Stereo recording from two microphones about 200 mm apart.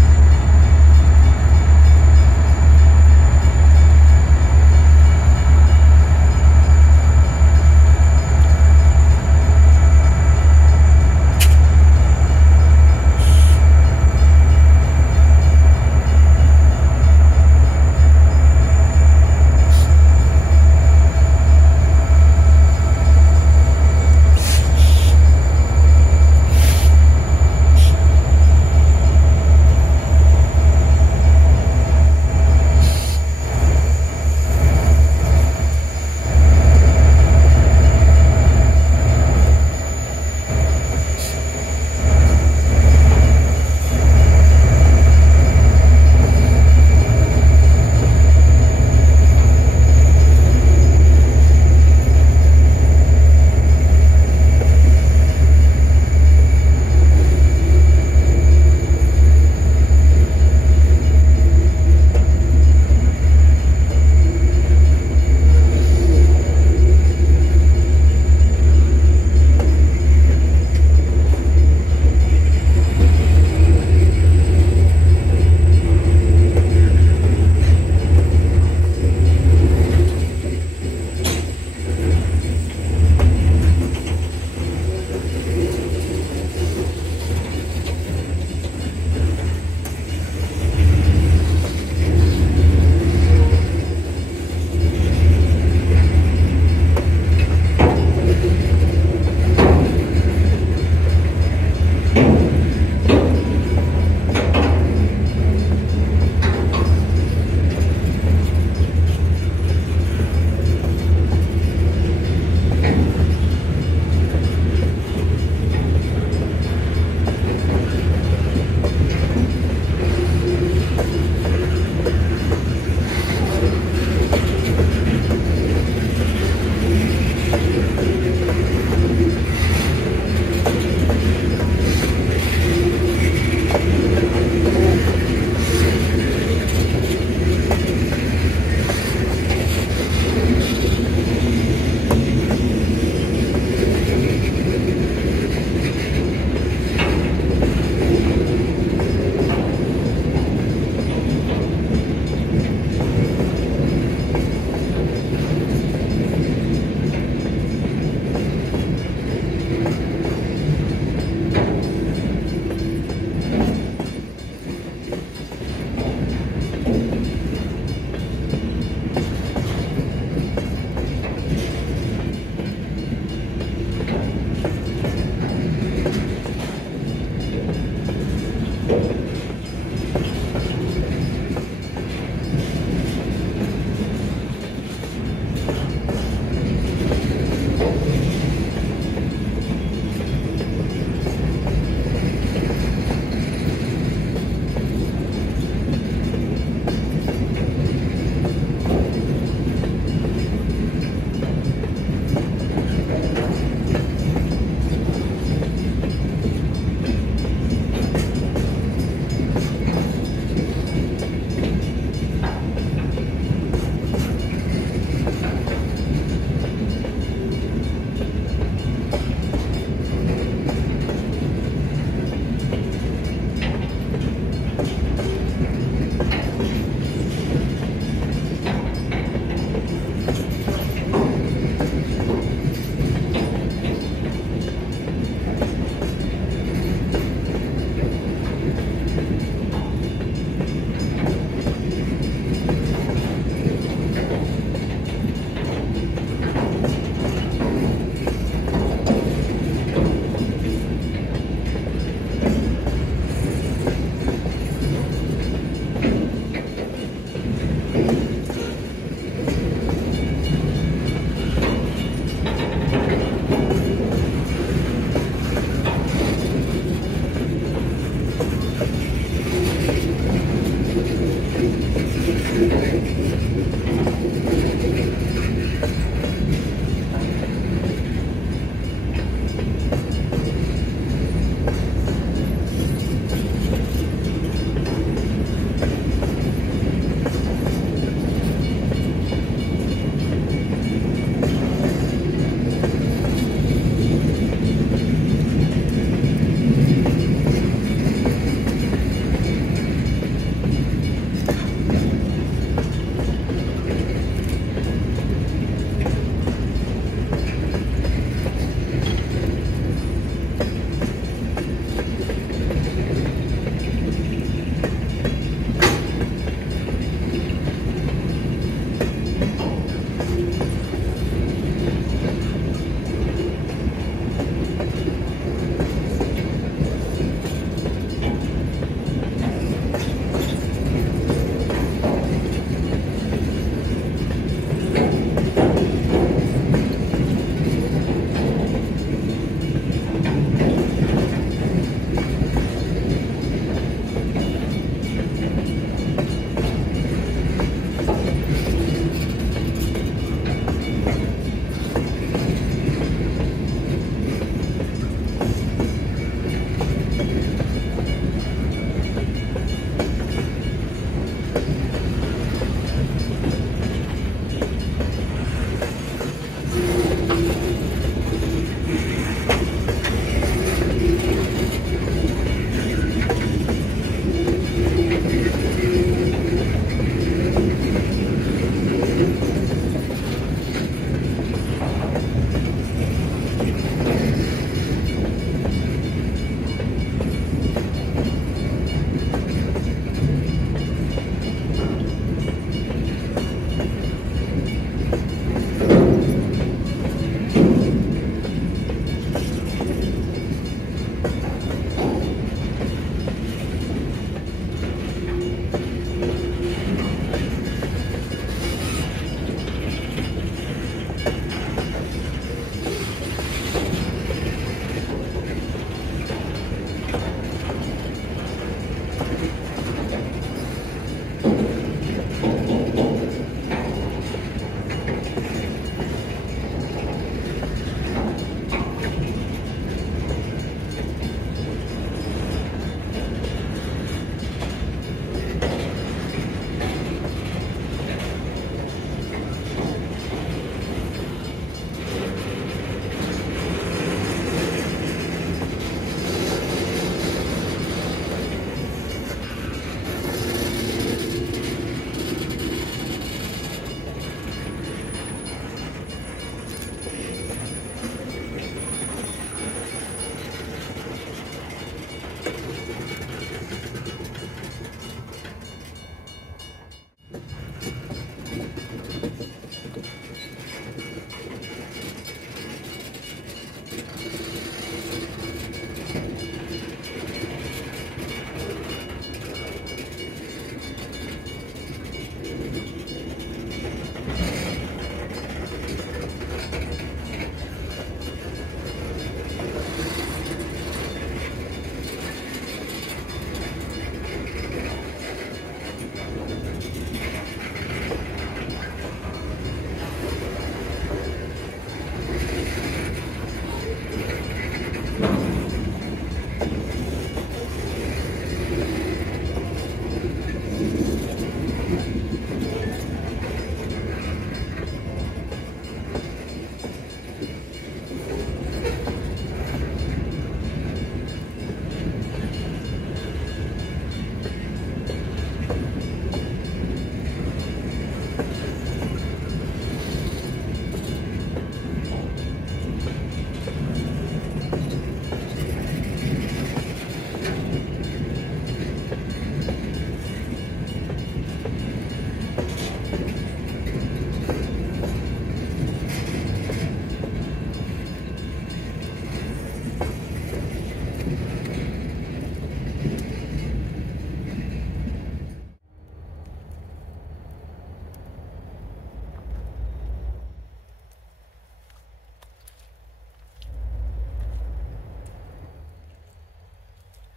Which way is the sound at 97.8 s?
15° right (ahead or behind).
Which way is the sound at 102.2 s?
30° right (ahead or behind).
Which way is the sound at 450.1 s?
20° right (ahead or behind).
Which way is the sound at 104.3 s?
10° right (ahead or behind).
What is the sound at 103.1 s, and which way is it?
Music, 10° right (ahead or behind).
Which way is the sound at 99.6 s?
20° right (ahead or behind).